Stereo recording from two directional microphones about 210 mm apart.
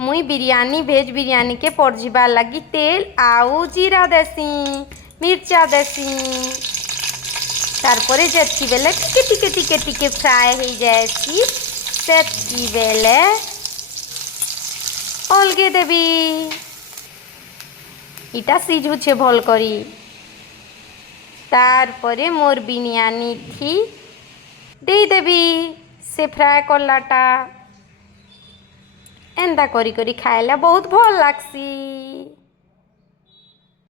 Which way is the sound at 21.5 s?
15° left (ahead or behind).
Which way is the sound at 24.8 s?
15° left (ahead or behind).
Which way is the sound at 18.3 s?
15° left (ahead or behind).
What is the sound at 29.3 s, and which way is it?
A woman's voice, 15° left (ahead or behind).